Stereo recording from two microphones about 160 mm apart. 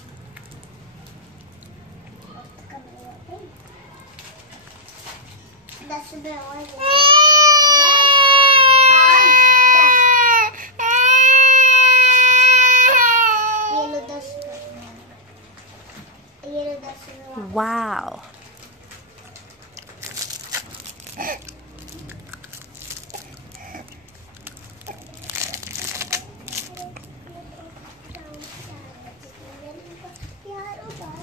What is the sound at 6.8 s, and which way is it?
Baby cry, 35° right (ahead or behind).